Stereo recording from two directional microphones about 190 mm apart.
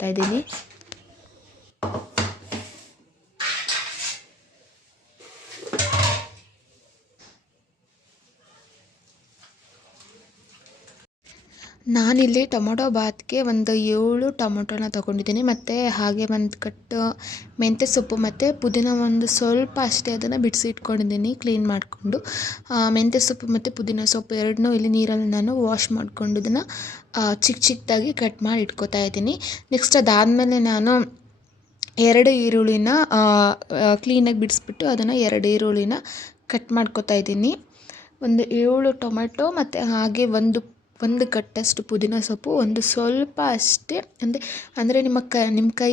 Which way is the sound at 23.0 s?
20° left (ahead or behind).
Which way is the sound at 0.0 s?
10° left (ahead or behind).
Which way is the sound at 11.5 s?
20° left (ahead or behind).